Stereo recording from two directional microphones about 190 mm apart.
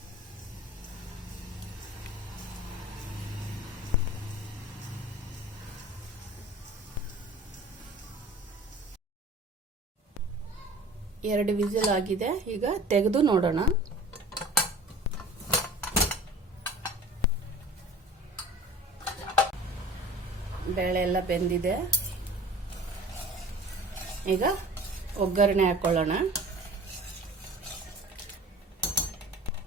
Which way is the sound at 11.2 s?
45° right (ahead or behind).